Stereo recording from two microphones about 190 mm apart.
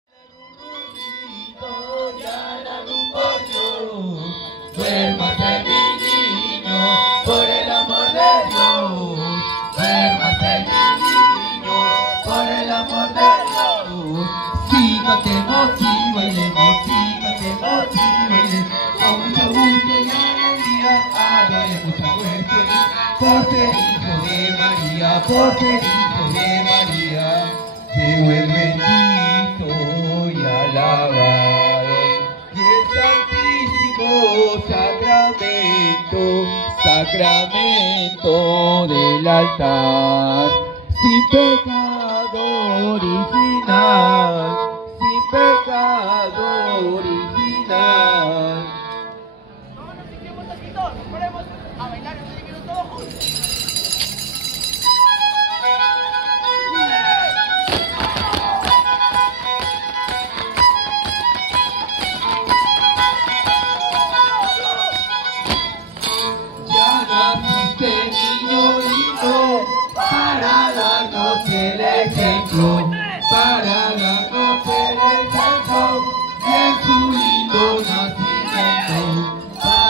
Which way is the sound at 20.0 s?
60° left (ahead or behind).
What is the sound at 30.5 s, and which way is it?
Music, 55° left (ahead or behind).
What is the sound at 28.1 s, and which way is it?
Music, 60° left (ahead or behind).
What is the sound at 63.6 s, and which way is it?
Music, 35° right (ahead or behind).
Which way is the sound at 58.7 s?
45° right (ahead or behind).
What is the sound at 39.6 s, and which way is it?
Music, 5° right (ahead or behind).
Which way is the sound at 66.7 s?
30° right (ahead or behind).